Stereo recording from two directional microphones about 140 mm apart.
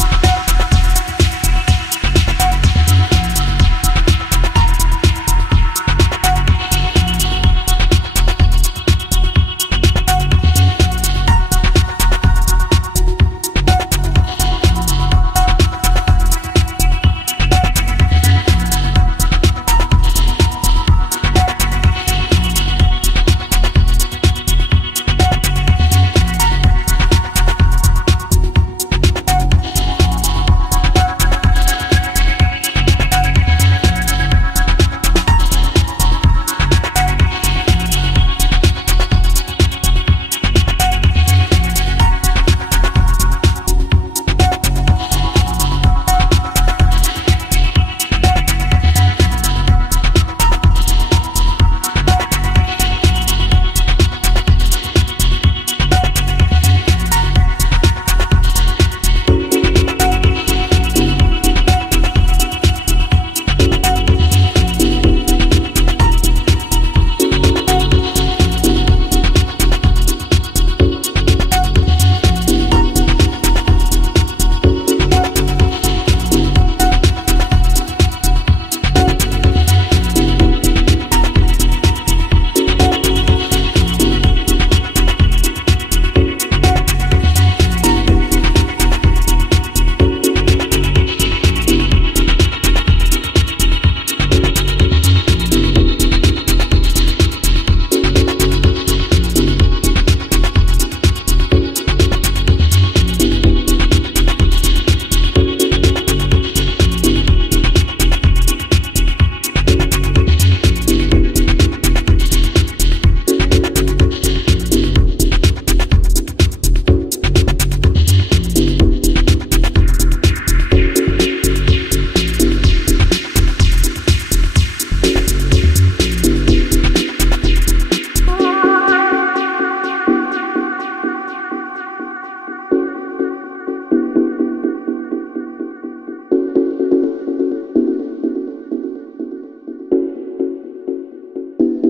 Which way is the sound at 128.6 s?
25° right (ahead or behind).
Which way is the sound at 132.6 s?
25° right (ahead or behind).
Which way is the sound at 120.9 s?
25° right (ahead or behind).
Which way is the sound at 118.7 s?
25° left (ahead or behind).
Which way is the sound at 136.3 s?
25° right (ahead or behind).